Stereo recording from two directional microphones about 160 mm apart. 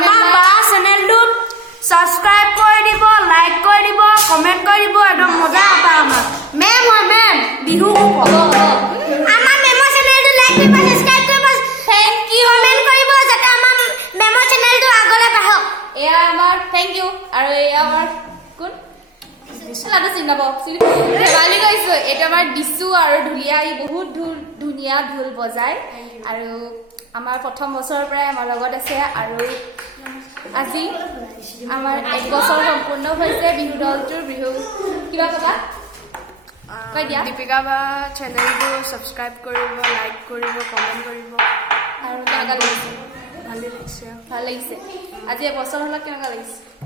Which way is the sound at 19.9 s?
30° right (ahead or behind).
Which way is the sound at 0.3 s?
30° left (ahead or behind).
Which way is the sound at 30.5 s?
25° right (ahead or behind).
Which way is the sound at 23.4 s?
25° right (ahead or behind).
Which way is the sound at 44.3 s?
25° right (ahead or behind).